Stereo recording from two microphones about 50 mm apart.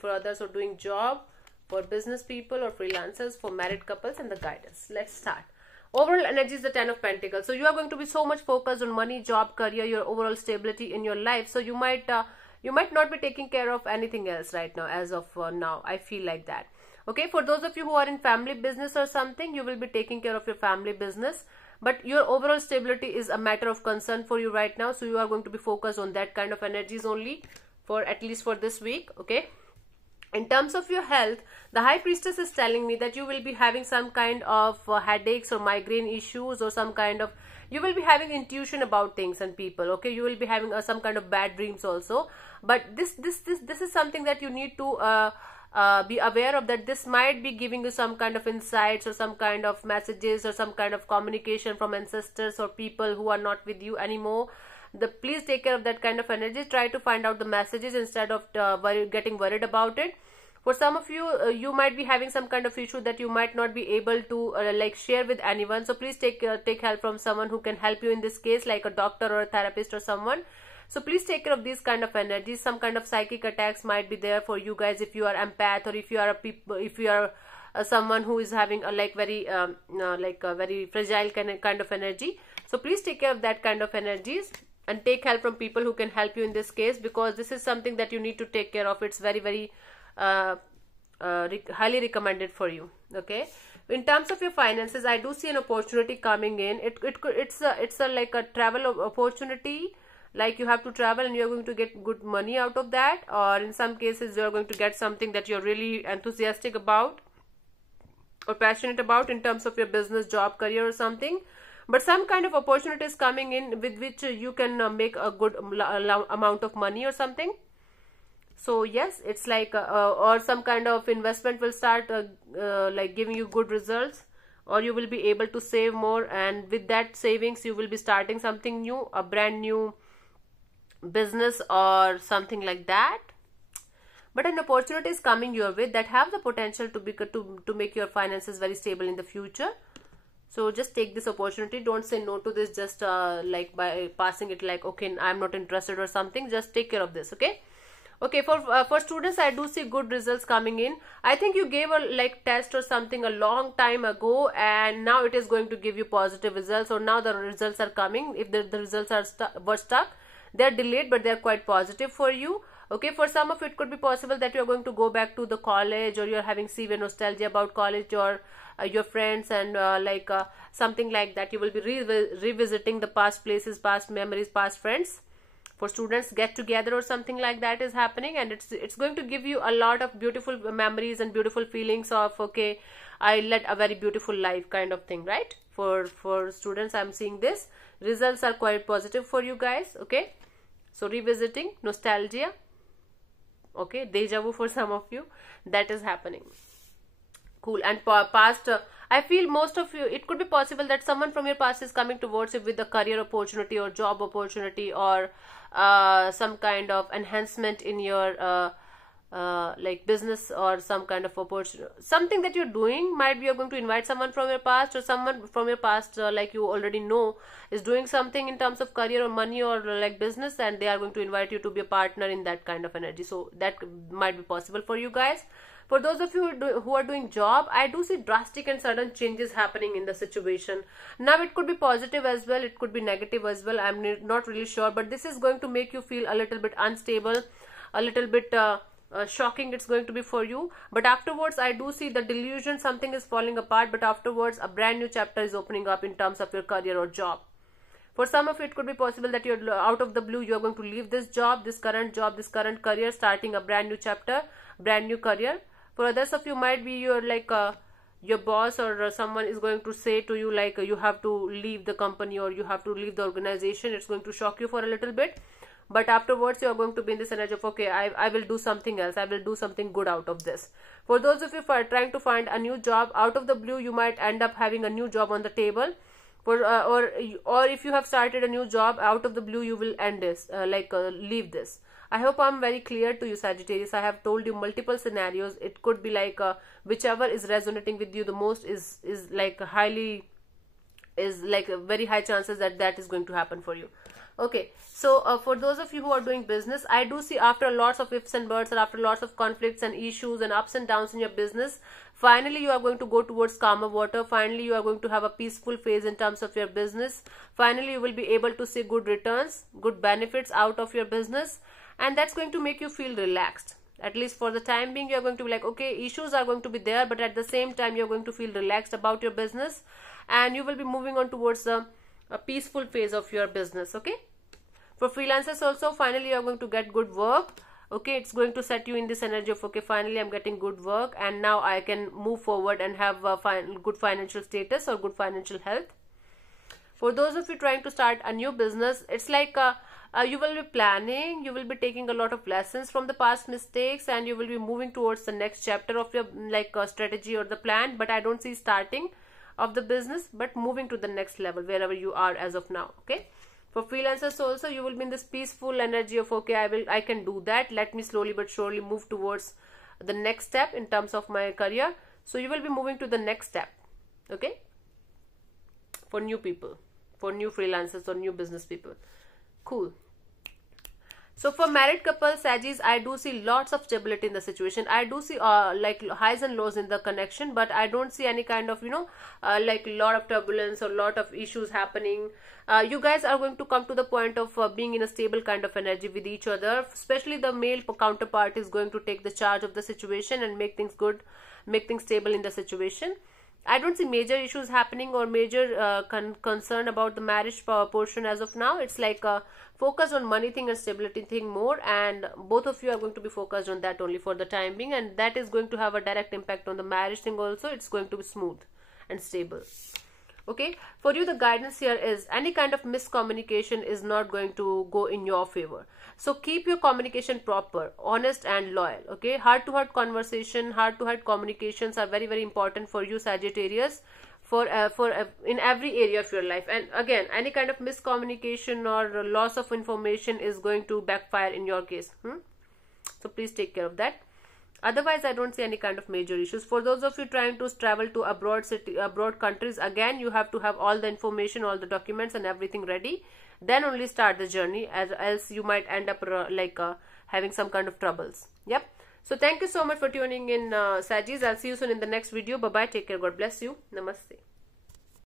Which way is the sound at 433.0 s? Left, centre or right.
Left.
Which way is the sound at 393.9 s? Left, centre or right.
Left.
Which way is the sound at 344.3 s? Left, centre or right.
Left.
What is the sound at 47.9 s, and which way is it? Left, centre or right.
A woman's voice, left.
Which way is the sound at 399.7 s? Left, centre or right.
Left.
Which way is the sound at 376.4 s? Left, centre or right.
Left.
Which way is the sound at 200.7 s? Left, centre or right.
Centre.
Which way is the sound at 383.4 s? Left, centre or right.
Left.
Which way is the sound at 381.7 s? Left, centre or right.
Centre.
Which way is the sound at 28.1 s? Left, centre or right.
Centre.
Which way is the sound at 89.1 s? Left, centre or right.
Left.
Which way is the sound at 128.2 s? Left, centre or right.
Left.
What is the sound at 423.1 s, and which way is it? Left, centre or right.
A woman's voice, left.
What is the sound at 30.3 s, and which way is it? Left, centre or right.
A woman's voice, left.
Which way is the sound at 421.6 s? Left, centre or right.
Left.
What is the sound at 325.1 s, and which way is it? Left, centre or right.
A woman's voice, left.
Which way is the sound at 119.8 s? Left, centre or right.
Left.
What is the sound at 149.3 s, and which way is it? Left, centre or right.
Speech, centre.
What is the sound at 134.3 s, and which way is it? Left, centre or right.
Speech, left.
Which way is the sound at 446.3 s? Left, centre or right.
Centre.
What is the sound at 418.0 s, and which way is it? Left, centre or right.
A woman's voice, left.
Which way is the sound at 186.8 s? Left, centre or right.
Left.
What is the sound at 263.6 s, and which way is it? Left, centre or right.
A woman's voice, left.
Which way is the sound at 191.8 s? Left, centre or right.
Left.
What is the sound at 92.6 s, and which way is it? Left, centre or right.
Speech, centre.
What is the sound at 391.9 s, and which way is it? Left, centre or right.
Speech, left.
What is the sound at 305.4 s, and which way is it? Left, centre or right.
Speech, left.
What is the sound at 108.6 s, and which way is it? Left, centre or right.
Speech, left.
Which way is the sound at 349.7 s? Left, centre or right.
Left.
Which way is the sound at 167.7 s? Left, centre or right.
Left.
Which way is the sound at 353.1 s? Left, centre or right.
Left.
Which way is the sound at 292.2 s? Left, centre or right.
Left.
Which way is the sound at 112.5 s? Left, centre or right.
Left.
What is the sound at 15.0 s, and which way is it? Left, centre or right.
Speech, left.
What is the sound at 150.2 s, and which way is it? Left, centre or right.
A woman's voice, left.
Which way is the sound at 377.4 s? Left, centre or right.
Left.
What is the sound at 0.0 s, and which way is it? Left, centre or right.
Speech, left.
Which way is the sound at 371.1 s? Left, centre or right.
Left.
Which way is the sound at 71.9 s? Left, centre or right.
Left.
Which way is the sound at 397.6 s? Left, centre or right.
Left.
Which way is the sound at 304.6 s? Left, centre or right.
Left.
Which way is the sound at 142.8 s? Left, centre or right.
Left.